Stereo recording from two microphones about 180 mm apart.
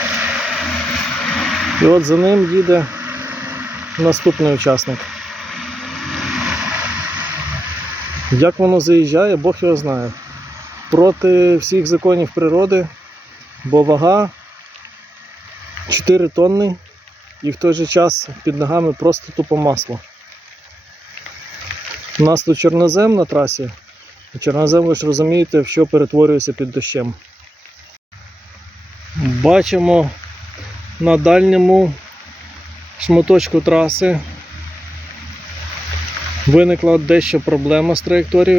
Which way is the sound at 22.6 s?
15° right (ahead or behind).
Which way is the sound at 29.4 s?
5° right (ahead or behind).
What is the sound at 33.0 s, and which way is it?
Speech, 5° right (ahead or behind).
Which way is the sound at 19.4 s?
20° right (ahead or behind).